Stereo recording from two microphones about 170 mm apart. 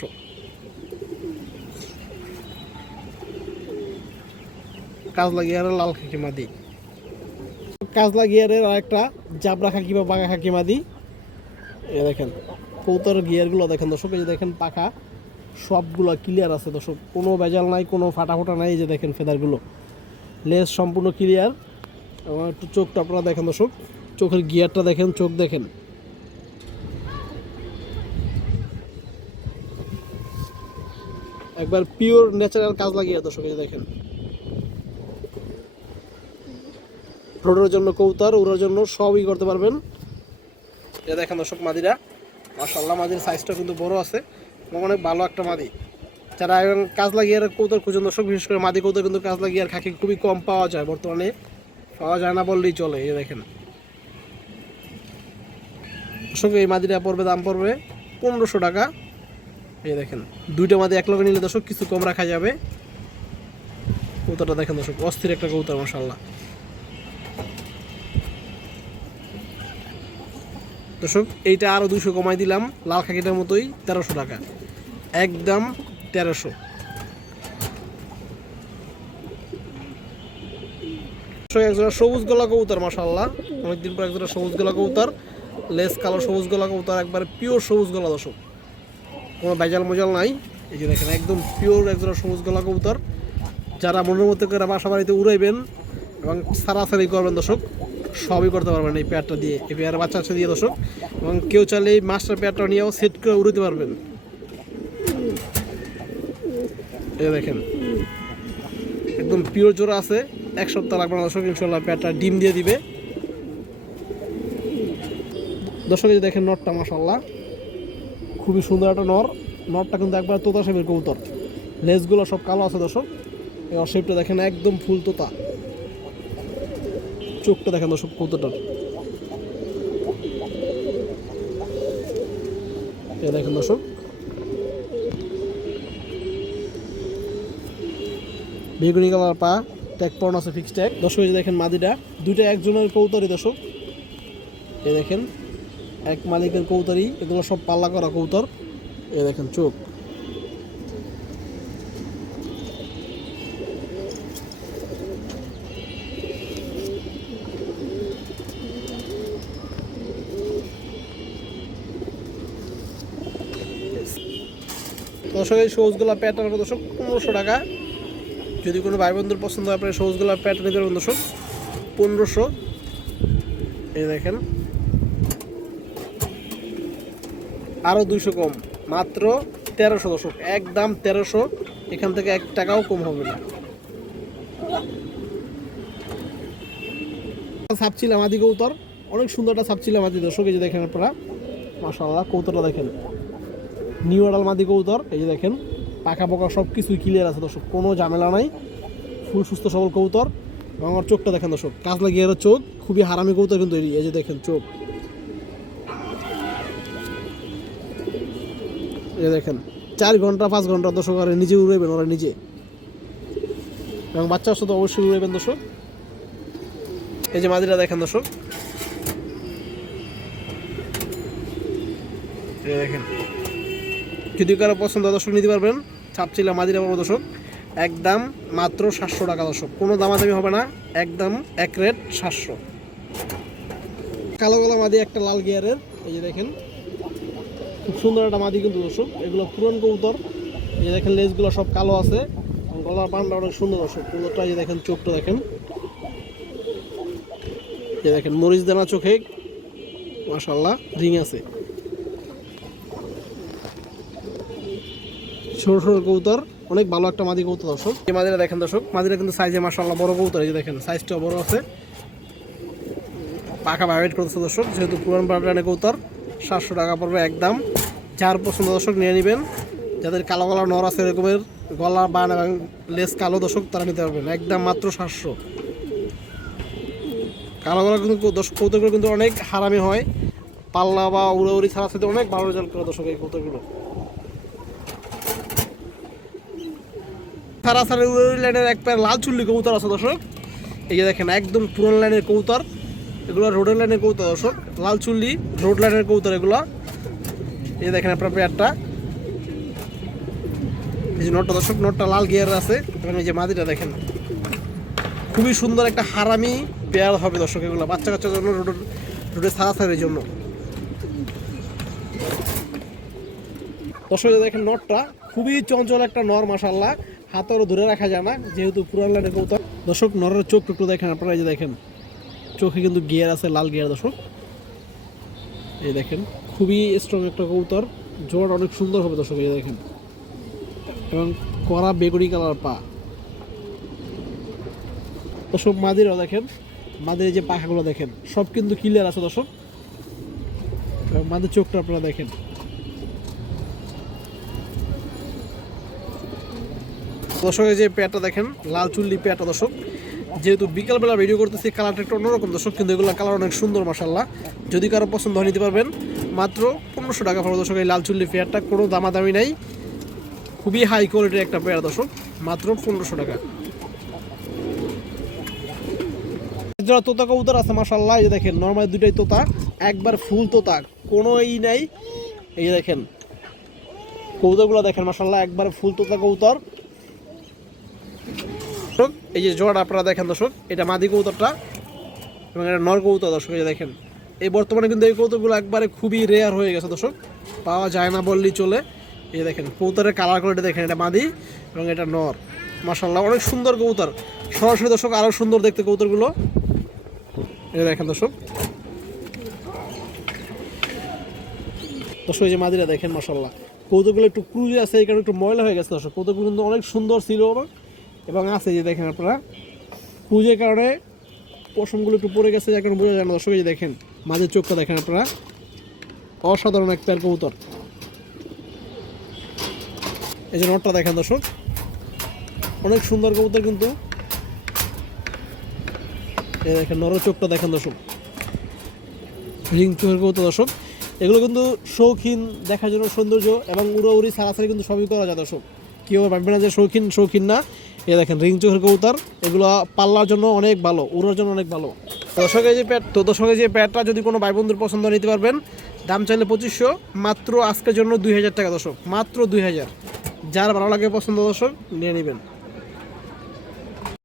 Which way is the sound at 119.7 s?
45° left (ahead or behind).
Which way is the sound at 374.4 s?
35° left (ahead or behind).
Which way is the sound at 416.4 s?
35° left (ahead or behind).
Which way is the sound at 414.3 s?
35° left (ahead or behind).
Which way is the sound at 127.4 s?
50° left (ahead or behind).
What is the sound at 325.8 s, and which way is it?
Speech, 45° left (ahead or behind).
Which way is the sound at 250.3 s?
40° left (ahead or behind).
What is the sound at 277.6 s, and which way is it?
Speech, centre (ahead or behind).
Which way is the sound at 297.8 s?
10° right (ahead or behind).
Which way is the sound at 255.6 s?
20° left (ahead or behind).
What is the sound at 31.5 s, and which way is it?
Speech, 30° left (ahead or behind).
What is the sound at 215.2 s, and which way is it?
Speech, 30° left (ahead or behind).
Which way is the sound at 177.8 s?
10° right (ahead or behind).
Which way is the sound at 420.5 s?
65° left (ahead or behind).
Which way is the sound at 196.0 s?
60° left (ahead or behind).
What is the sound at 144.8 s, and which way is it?
Speech, 50° left (ahead or behind).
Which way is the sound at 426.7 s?
55° left (ahead or behind).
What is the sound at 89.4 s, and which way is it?
Speech, 5° right (ahead or behind).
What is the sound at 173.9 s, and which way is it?
Speech, 15° right (ahead or behind).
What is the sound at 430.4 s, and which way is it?
Speech, 35° left (ahead or behind).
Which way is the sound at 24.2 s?
35° left (ahead or behind).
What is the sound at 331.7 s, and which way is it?
Speech, 25° left (ahead or behind).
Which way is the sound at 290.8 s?
Centre (ahead or behind).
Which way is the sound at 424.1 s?
90° right.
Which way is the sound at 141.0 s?
50° left (ahead or behind).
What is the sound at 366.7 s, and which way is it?
Speech, 45° left (ahead or behind).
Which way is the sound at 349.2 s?
20° left (ahead or behind).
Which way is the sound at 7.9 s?
50° left (ahead or behind).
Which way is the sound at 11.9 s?
45° left (ahead or behind).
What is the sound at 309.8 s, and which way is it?
Speech, 20° left (ahead or behind).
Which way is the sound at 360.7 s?
Centre (ahead or behind).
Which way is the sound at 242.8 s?
50° left (ahead or behind).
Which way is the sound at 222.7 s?
15° right (ahead or behind).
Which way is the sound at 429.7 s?
30° left (ahead or behind).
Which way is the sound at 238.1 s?
45° left (ahead or behind).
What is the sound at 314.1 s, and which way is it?
Speech, 55° left (ahead or behind).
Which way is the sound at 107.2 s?
Centre (ahead or behind).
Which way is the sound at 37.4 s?
25° left (ahead or behind).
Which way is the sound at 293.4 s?
15° left (ahead or behind).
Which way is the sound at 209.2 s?
20° left (ahead or behind).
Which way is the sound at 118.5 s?
45° left (ahead or behind).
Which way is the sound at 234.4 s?
60° left (ahead or behind).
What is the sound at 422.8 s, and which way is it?
Speech, 55° left (ahead or behind).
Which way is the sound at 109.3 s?
5° right (ahead or behind).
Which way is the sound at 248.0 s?
45° left (ahead or behind).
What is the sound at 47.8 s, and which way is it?
Speech, 10° right (ahead or behind).